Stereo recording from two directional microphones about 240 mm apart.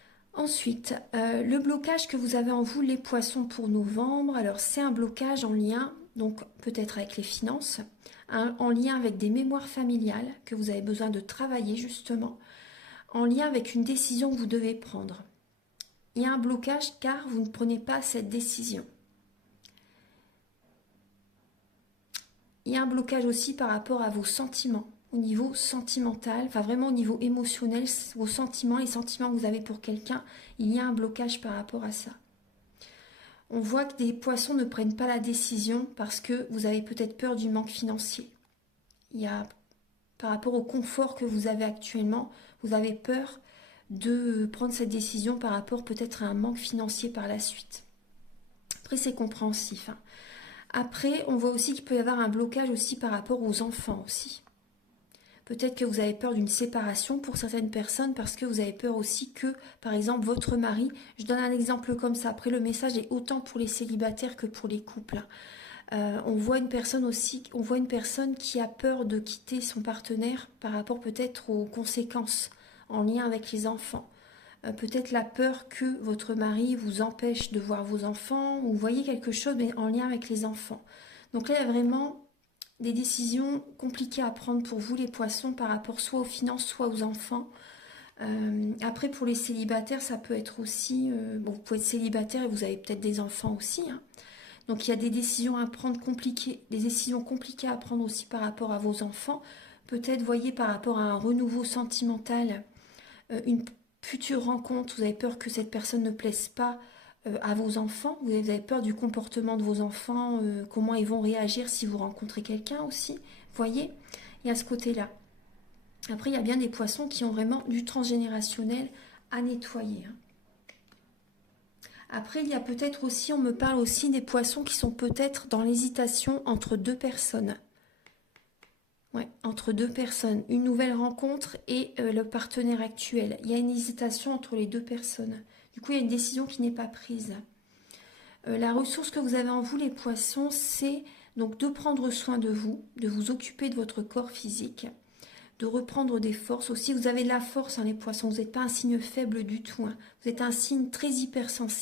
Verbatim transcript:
Ensuite, euh, le blocage que vous avez en vous, les poissons, pour novembre. Alors, c'est un blocage en lien, donc peut-être avec les finances, hein, en lien avec des mémoires familiales que vous avez besoin de travailler justement, en lien avec une décision que vous devez prendre. Il y a un blocage car vous ne prenez pas cette décision. Il y a un blocage aussi par rapport à vos sentiments, au niveau sentimental, enfin vraiment au niveau émotionnel, vos sentiments, les sentiments que vous avez pour quelqu'un, il y a un blocage par rapport à ça. On voit que des poissons ne prennent pas la décision parce que vous avez peut-être peur du manque financier. Il y a, par rapport au confort que vous avez actuellement, vous avez peur de prendre cette décision par rapport peut-être à un manque financier par la suite. Après, c'est compréhensif, hein. Après, on voit aussi qu'il peut y avoir un blocage aussi par rapport aux enfants aussi. Peut-être que vous avez peur d'une séparation pour certaines personnes parce que vous avez peur aussi que, par exemple, votre mari, je donne un exemple comme ça, après le message est autant pour les célibataires que pour les couples. Euh, on voit une personne aussi, on voit une personne qui a peur de quitter son partenaire par rapport peut-être aux conséquences en lien avec les enfants. Euh, peut-être la peur que votre mari vous empêche de voir vos enfants, ou vous voyez quelque chose mais en lien avec les enfants. Donc là, il y a vraiment des décisions compliquées à prendre pour vous les poissons par rapport soit aux finances, soit aux enfants. Euh, après, pour les célibataires, ça peut être aussi... Euh, bon, vous pouvez être célibataire et vous avez peut-être des enfants aussi, hein. Donc, il y a des décisions à prendre compliquées, des décisions compliquées à prendre aussi par rapport à vos enfants. Peut-être, voyez, par rapport à un renouveau sentimental, euh, une future rencontre, vous avez peur que cette personne ne plaise pas euh, à vos enfants. Vous avez peur du comportement de vos enfants, euh, comment ils vont réagir si vous rencontrez quelqu'un aussi. Voyez, il y a ce côté-là. Après, il y a bien des poissons qui ont vraiment du transgénérationnel à nettoyer, hein. Après, il y a peut-être aussi, on me parle aussi des poissons qui sont peut-être dans l'hésitation entre deux personnes. Ouais, entre deux personnes. Une nouvelle rencontre et euh, le partenaire actuel. Il y a une hésitation entre les deux personnes. Du coup, il y a une décision qui n'est pas prise. Euh, la ressource que vous avez en vous, les poissons, c'est donc de prendre soin de vous, de vous occuper de votre corps physique, de reprendre des forces. Aussi, vous avez de la force, hein, les poissons. Vous n'êtes pas un signe faible du tout, hein. Vous êtes un signe très hypersensible.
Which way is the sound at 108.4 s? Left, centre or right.
Left.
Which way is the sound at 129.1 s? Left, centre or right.
Left.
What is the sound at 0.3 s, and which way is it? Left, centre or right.
Speech, left.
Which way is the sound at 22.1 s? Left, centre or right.
Left.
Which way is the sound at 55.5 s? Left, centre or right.
Left.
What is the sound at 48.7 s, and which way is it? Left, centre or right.
Speech, left.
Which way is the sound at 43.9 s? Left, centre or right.
Left.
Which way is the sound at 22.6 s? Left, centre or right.
Left.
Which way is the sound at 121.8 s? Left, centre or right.
Left.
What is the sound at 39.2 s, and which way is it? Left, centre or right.
Speech, left.